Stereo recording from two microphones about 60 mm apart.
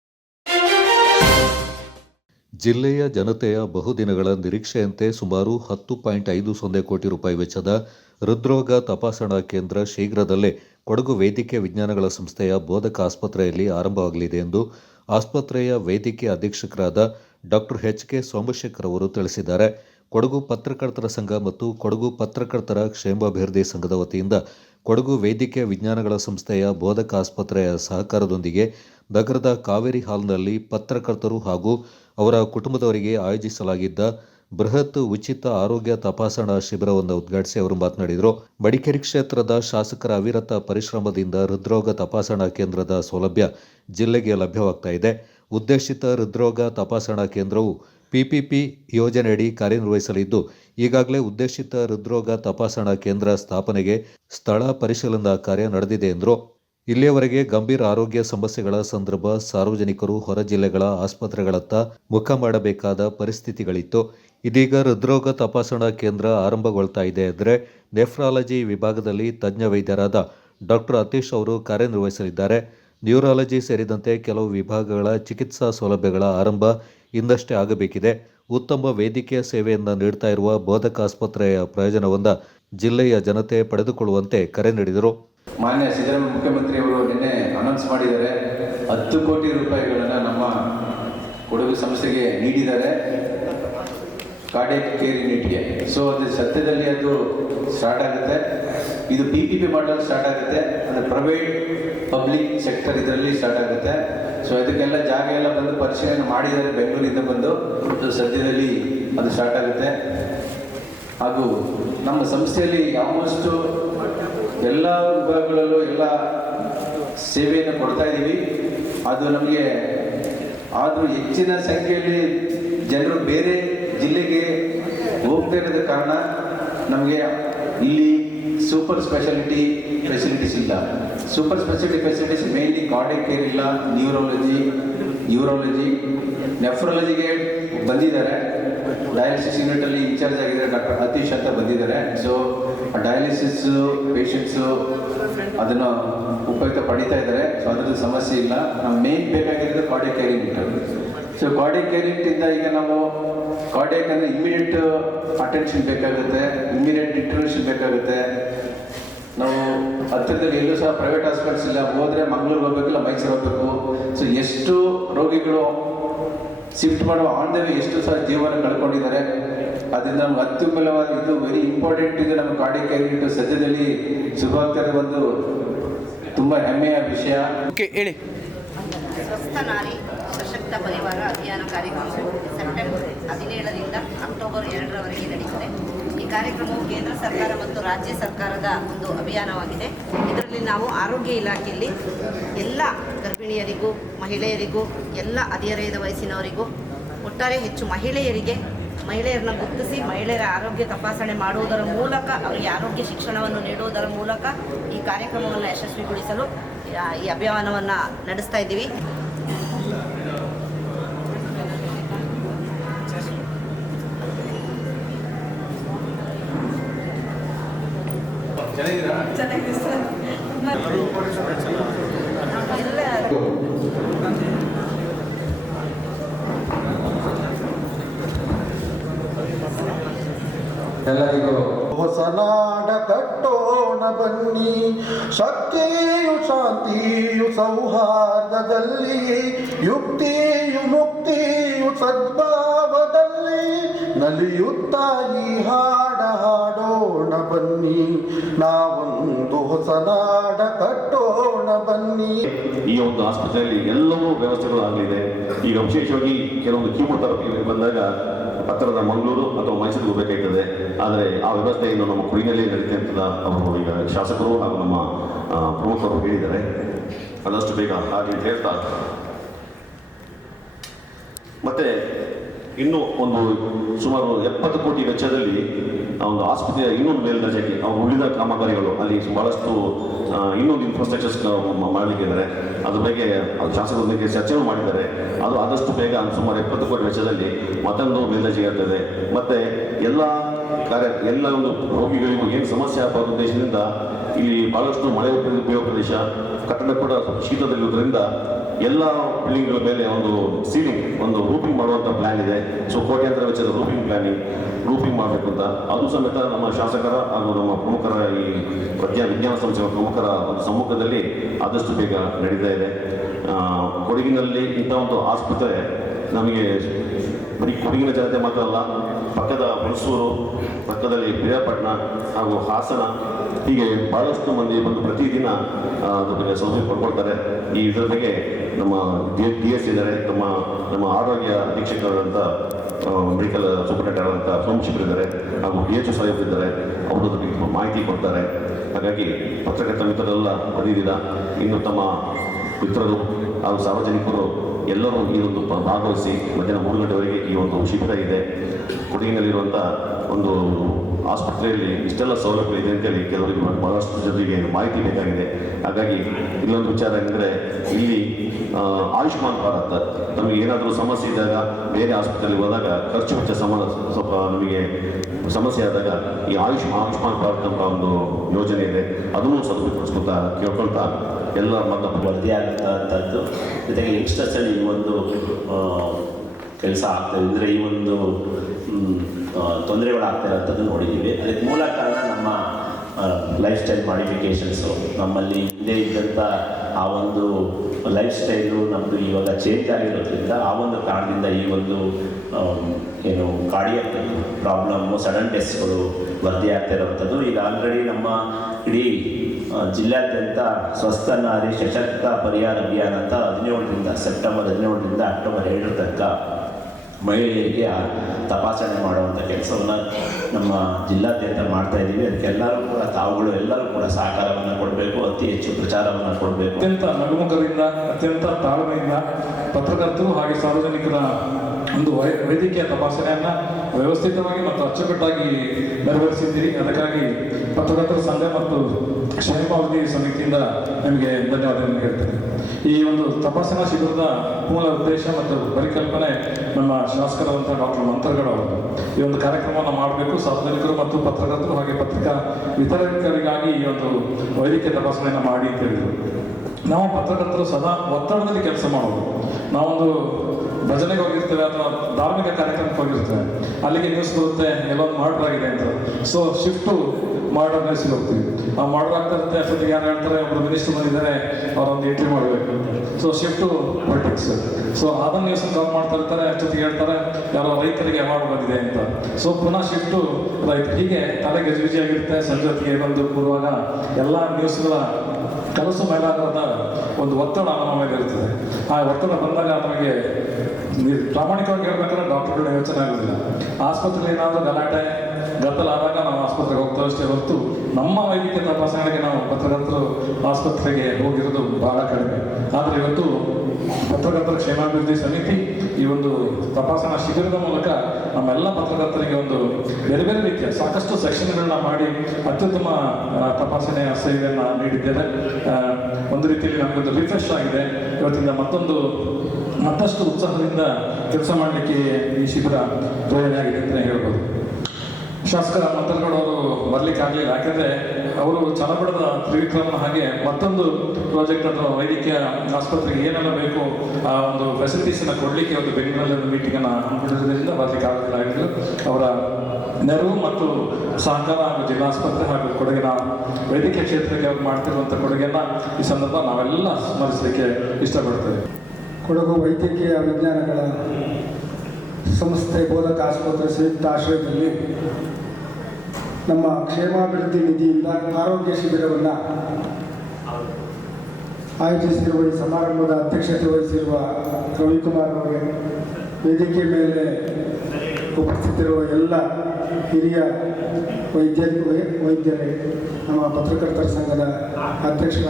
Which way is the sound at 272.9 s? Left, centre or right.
Right.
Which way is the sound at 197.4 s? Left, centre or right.
Centre.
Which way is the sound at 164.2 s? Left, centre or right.
Right.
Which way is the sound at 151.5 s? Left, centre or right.
Right.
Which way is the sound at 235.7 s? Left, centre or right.
Right.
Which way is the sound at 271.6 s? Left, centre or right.
Right.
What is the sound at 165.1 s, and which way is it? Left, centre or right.
A man's voice, right.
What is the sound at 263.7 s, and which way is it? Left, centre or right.
A man's voice, right.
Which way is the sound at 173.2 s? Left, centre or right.
Right.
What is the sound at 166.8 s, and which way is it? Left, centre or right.
A man's voice, right.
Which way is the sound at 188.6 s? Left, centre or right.
Centre.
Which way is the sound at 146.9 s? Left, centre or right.
Right.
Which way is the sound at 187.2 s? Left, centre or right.
Centre.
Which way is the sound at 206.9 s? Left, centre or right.
Centre.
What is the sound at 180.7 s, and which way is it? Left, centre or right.
Speech, centre.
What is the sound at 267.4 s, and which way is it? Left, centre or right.
A man's voice, right.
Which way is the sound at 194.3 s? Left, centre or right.
Centre.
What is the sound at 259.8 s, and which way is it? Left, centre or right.
A man's voice, right.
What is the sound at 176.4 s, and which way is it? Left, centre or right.
A man's voice, right.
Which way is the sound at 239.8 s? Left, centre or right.
Right.